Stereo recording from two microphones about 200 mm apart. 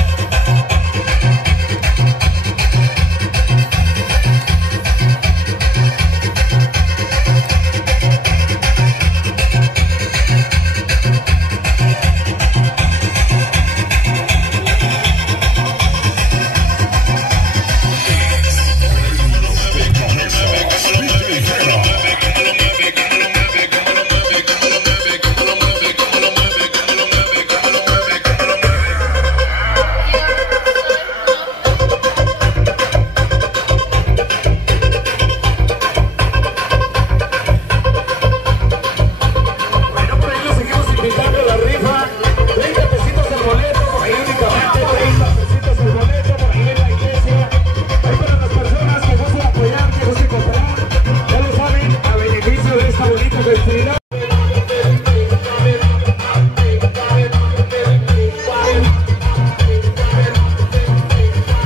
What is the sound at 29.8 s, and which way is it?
Music, 10° right (ahead or behind).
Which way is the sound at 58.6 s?
35° left (ahead or behind).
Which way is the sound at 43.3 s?
30° left (ahead or behind).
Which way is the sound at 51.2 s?
60° left (ahead or behind).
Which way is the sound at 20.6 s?
45° right (ahead or behind).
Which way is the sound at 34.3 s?
45° right (ahead or behind).